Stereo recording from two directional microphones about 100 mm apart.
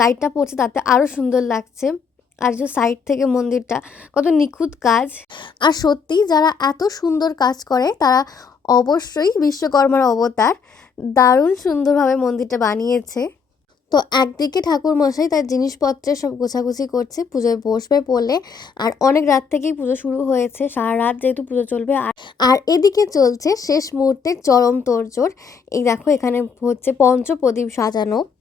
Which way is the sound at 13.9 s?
45° left (ahead or behind).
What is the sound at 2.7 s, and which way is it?
A woman's voice, 25° left (ahead or behind).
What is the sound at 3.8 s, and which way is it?
A woman's voice, 10° right (ahead or behind).